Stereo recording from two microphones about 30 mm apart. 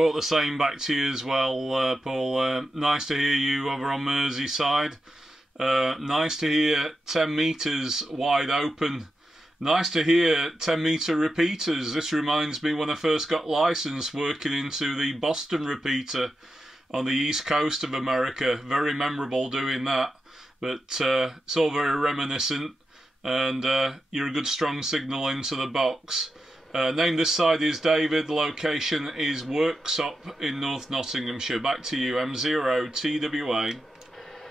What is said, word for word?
Brought the same back to you as well, uh, Paul. Uh, nice to hear you over on Merseyside. Uh, nice to hear ten metres wide open. Nice to hear ten metre repeaters. This reminds me when I first got licensed working into the Boston repeater on the east coast of America. Very memorable doing that. But uh, it's all very reminiscent. And uh, you're a good strong signal into the box. Uh, name this side is David. Location is Worksop in North Nottinghamshire. Back to you, M zero T W A.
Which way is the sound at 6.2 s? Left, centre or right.
Centre.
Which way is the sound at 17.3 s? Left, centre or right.
Centre.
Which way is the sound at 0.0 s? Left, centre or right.
Centre.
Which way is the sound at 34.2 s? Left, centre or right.
Centre.